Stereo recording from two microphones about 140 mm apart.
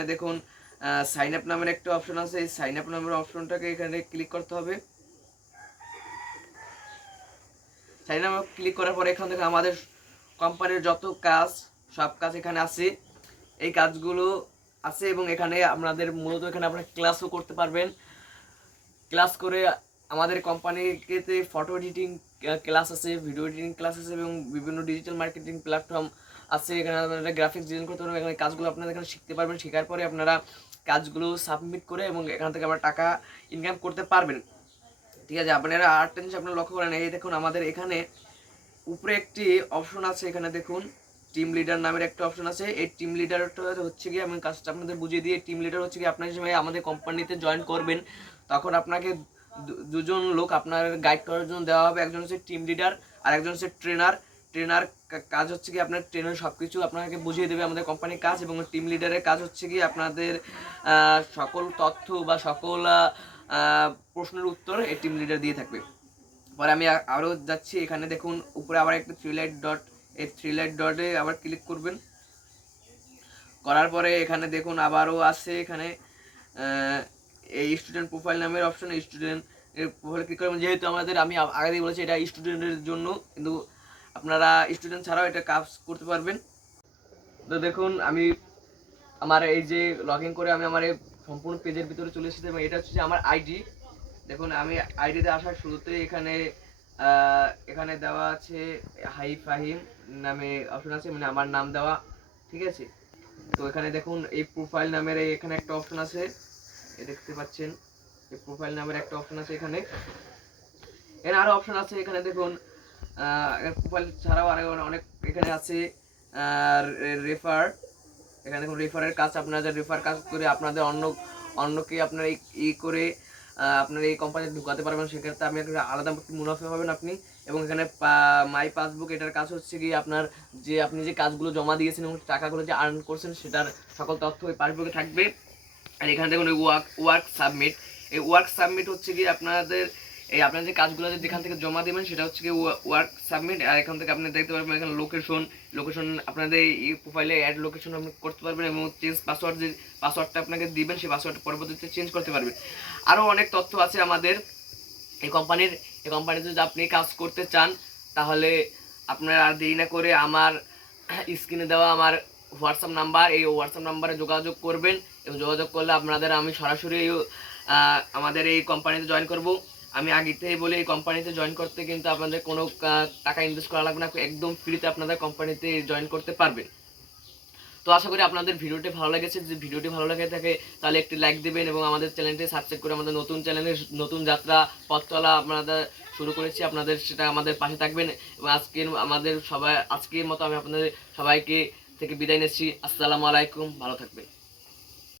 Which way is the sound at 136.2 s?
10° right (ahead or behind).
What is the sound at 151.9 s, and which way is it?
Speech, centre (ahead or behind).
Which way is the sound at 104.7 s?
10° right (ahead or behind).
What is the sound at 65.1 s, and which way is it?
Speech, centre (ahead or behind).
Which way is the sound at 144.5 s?
10° right (ahead or behind).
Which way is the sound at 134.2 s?
15° right (ahead or behind).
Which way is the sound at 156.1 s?
10° left (ahead or behind).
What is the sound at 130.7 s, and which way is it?
Speech, centre (ahead or behind).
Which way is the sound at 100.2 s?
15° right (ahead or behind).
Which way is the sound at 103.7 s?
20° right (ahead or behind).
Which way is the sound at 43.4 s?
5° left (ahead or behind).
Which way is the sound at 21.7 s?
5° left (ahead or behind).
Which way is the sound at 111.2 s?
10° right (ahead or behind).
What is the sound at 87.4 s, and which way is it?
Speech, centre (ahead or behind).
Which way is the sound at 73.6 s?
Centre (ahead or behind).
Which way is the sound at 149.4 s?
5° left (ahead or behind).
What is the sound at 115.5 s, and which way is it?
Speech, 5° left (ahead or behind).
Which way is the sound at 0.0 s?
5° left (ahead or behind).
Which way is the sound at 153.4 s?
20° left (ahead or behind).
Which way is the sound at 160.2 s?
15° left (ahead or behind).